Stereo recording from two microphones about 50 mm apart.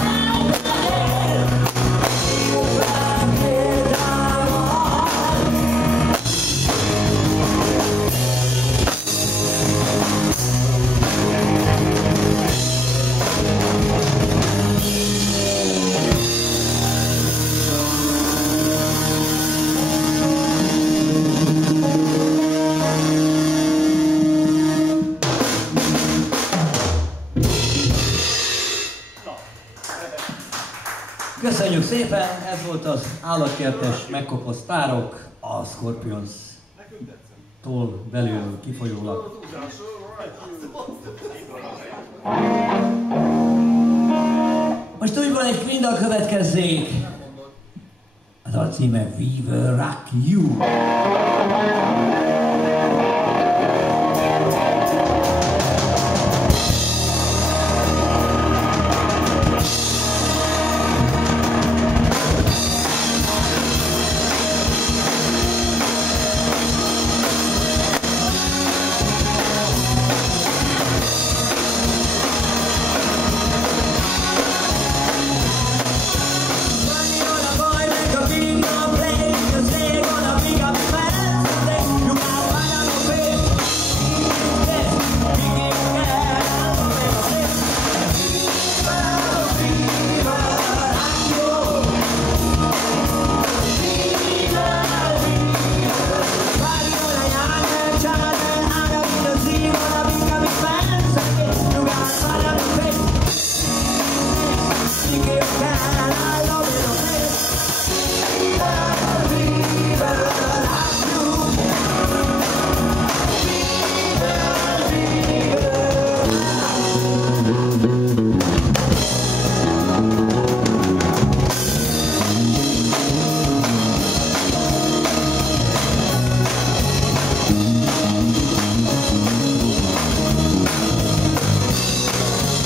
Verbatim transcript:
Köszönjük szépen, ez volt az állatkertes megkopott sztárok, a Scorpions-tól belül kifolyólag. Most úgy van, egy Queen dal következzék. A dal címe We Will Rock You.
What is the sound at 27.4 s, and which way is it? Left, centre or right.
Music, centre.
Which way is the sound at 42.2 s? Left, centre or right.
Centre.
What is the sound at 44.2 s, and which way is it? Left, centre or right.
Music, centre.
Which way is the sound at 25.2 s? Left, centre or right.
Right.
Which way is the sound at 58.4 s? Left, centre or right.
Centre.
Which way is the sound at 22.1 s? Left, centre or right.
Centre.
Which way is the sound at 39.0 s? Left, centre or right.
Centre.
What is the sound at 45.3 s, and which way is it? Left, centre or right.
A man's voice, right.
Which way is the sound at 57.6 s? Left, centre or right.
Left.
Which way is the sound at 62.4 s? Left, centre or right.
Centre.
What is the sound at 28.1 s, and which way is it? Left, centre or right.
Drum kit, right.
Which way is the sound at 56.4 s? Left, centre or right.
Centre.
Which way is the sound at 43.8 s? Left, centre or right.
Right.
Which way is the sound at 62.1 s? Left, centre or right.
Centre.